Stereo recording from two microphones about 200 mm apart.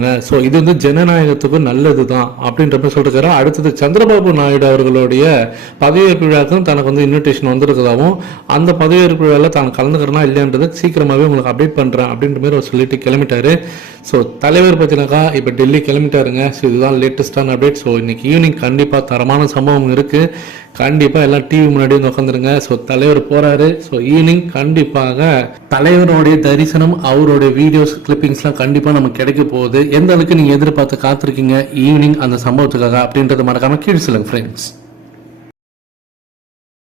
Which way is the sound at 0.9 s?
50° right (ahead or behind).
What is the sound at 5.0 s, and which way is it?
A man's voice, 45° right (ahead or behind).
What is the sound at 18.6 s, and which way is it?
A man's voice, 50° right (ahead or behind).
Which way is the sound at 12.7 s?
50° right (ahead or behind).